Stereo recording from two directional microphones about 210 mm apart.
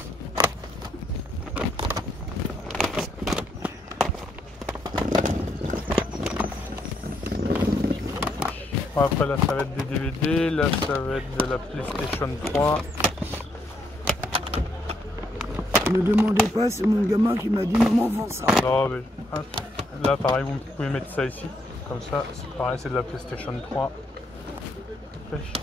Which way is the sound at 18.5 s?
5° left (ahead or behind).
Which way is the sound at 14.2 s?
30° right (ahead or behind).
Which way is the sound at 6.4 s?
5° right (ahead or behind).